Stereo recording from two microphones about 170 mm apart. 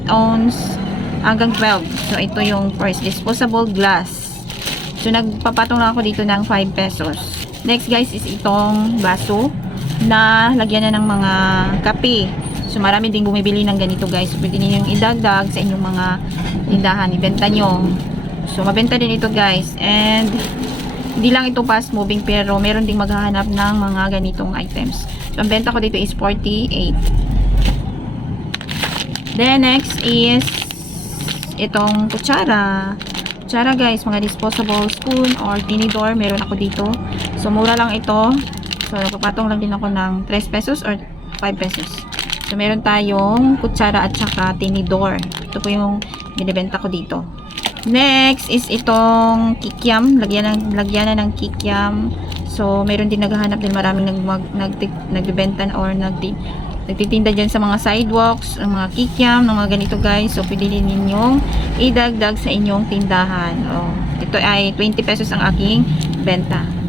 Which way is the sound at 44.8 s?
Centre (ahead or behind).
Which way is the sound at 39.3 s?
5° right (ahead or behind).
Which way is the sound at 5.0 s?
5° right (ahead or behind).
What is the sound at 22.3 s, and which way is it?
Speech, 5° right (ahead or behind).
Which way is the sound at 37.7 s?
5° right (ahead or behind).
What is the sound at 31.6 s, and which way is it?
Speech, centre (ahead or behind).